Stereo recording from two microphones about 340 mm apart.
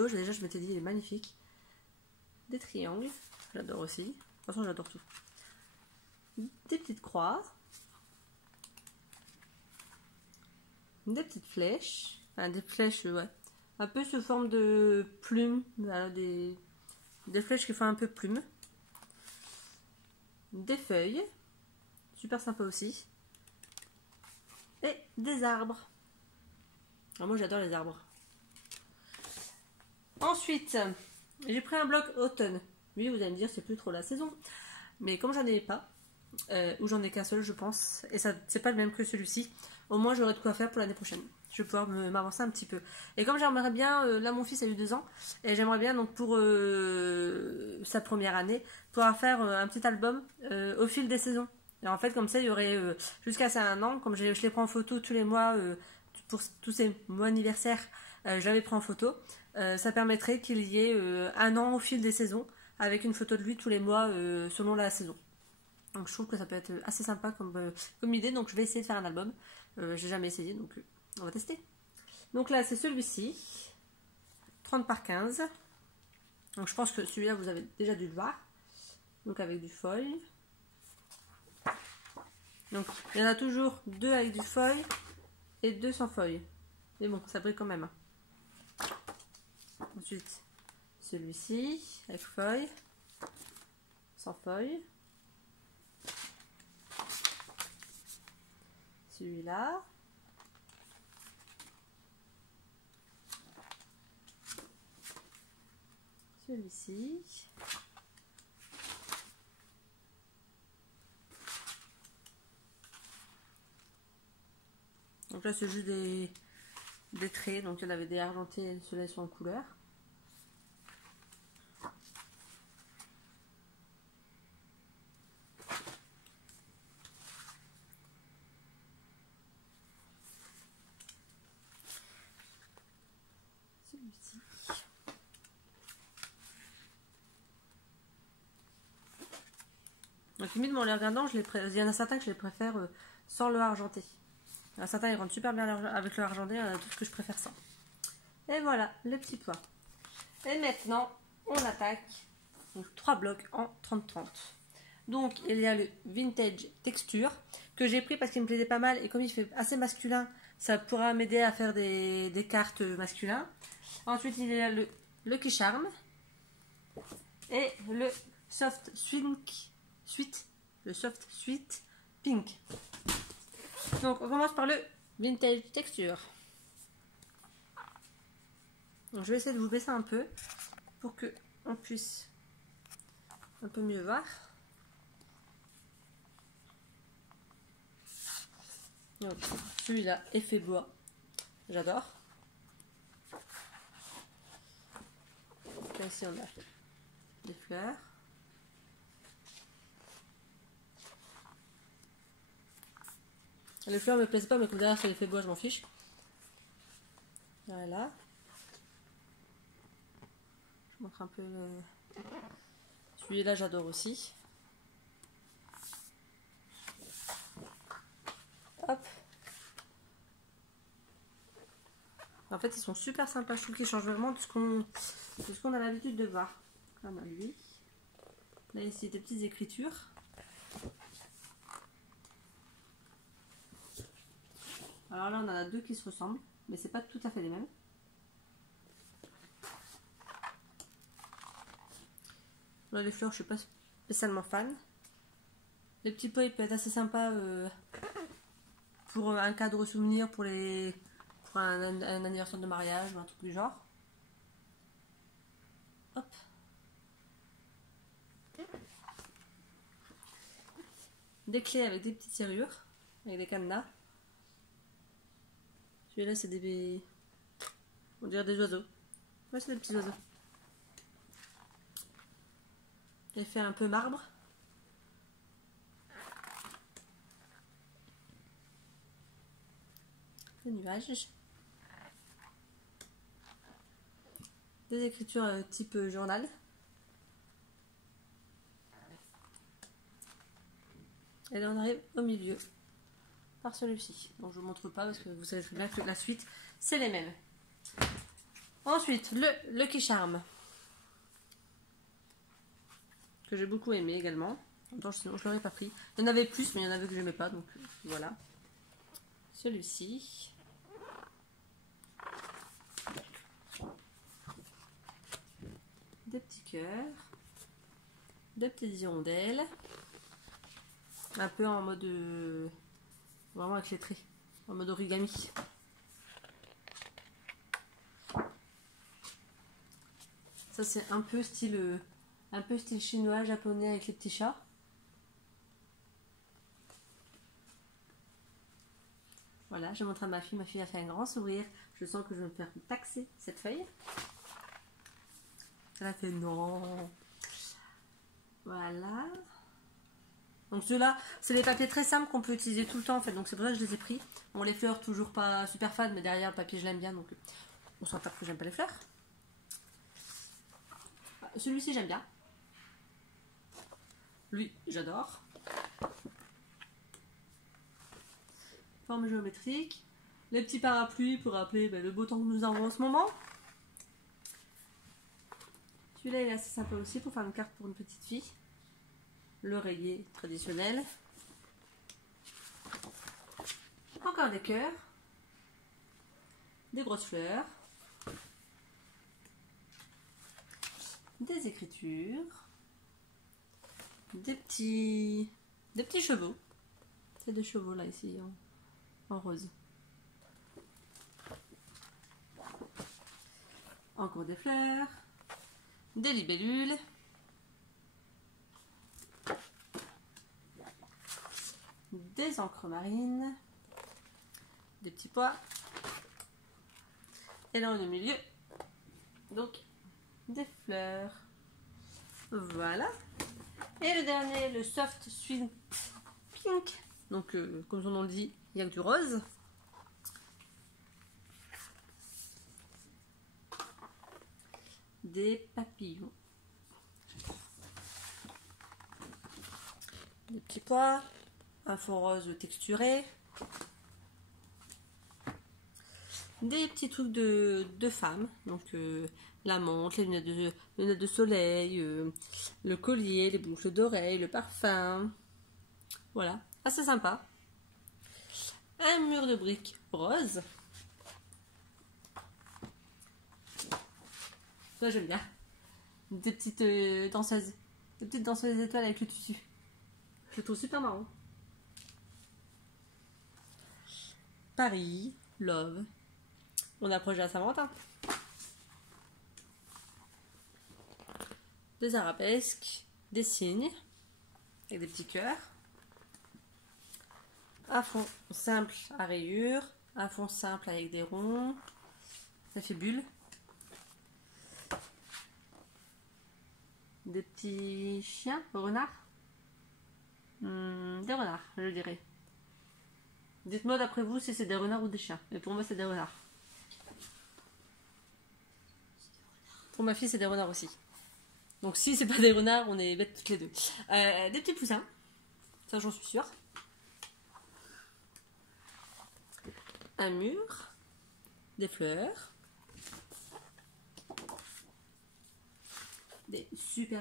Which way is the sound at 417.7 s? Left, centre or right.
Centre.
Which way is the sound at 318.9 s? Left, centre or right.
Centre.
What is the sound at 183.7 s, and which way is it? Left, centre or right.
Speech, left.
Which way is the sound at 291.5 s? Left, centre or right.
Centre.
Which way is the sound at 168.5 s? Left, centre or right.
Centre.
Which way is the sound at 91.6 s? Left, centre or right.
Centre.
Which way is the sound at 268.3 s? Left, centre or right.
Centre.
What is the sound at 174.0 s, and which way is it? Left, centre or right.
Speech, centre.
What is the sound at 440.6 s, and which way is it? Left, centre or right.
Speech, centre.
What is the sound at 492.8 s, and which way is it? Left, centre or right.
Speech, centre.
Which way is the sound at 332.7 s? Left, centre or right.
Centre.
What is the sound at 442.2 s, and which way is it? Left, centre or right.
Speech, centre.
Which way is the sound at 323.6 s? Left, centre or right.
Centre.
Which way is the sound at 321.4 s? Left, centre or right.
Centre.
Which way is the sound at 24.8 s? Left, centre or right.
Centre.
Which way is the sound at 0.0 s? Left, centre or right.
Centre.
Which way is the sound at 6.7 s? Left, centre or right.
Centre.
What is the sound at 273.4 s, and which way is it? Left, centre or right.
Speech, centre.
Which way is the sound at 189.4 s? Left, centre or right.
Centre.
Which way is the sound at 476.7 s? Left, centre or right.
Centre.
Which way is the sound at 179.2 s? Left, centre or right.
Centre.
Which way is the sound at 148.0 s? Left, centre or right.
Centre.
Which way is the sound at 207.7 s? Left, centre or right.
Centre.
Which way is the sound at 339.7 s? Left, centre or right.
Centre.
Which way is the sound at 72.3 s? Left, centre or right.
Centre.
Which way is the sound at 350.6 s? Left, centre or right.
Centre.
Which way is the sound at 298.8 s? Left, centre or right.
Centre.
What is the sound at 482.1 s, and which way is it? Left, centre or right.
Speech, centre.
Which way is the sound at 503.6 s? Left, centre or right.
Centre.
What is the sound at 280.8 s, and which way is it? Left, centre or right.
Speech, centre.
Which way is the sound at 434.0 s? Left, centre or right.
Centre.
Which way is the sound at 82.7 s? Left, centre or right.
Centre.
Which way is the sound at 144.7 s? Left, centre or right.
Centre.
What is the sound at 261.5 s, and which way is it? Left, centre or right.
Speech, centre.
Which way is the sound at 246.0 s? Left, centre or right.
Centre.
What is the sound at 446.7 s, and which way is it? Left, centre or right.
Speech, centre.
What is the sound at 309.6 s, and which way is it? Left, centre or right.
Speech, centre.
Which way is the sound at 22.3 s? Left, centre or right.
Centre.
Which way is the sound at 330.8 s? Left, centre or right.
Centre.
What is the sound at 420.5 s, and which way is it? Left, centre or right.
Speech, centre.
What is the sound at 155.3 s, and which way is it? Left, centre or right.
Speech, centre.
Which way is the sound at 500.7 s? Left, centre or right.
Centre.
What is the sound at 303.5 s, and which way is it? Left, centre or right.
Speech, centre.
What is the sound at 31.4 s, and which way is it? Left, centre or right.
Speech, centre.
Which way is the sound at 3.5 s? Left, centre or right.
Centre.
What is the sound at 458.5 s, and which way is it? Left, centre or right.
Speech, centre.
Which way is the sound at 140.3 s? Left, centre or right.
Centre.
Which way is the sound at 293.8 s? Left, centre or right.
Centre.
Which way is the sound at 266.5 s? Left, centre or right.
Left.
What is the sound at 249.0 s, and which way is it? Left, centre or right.
Speech, centre.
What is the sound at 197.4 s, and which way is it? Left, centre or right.
Speech, centre.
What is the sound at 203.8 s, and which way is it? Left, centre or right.
Speech, centre.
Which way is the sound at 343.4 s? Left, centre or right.
Centre.